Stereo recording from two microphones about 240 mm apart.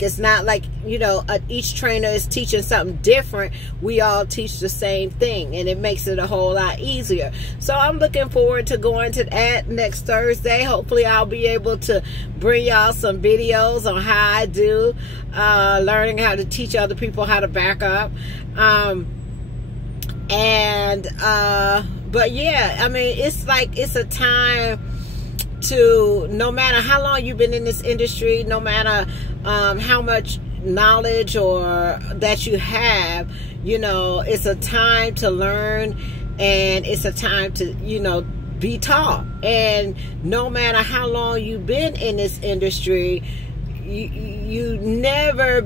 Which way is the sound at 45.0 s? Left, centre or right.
Right.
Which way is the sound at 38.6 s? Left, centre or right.
Right.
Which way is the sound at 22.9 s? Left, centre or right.
Right.